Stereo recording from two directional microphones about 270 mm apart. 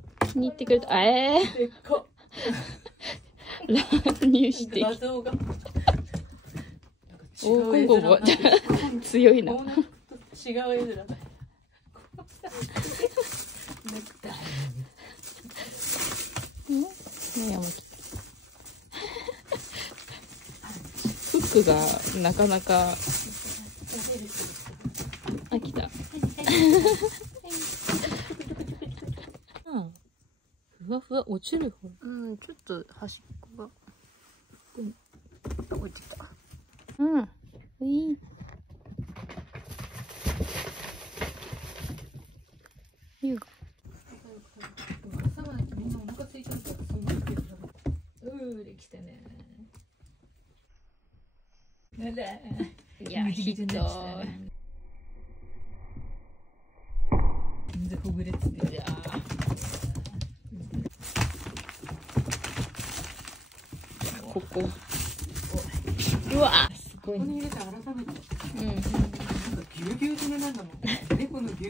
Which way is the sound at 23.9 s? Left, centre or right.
Centre.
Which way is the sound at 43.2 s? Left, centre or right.
Centre.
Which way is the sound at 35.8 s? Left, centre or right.
Centre.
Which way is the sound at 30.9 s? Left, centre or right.
Centre.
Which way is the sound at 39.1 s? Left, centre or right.
Centre.